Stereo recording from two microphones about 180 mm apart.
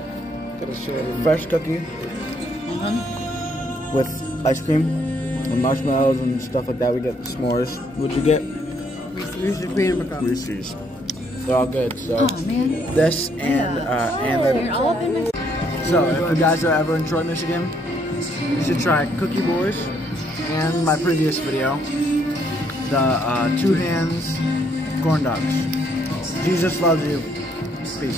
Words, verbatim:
Gonna share a fresh cookie mm-hmm. with ice cream and marshmallows and stuff like that. We get s'mores. What'd you get? Reese's peanut butter. Reese's. They're all good. So oh, man. This and yeah. uh, and then. So if you guys are ever in Troy, Michigan, you should try Cookie Boys and my previous video, the uh, two hands corn dogs. Jesus loves you. Peace.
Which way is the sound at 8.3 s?
40° left (ahead or behind).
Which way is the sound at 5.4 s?
45° left (ahead or behind).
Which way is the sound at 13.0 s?
10° left (ahead or behind).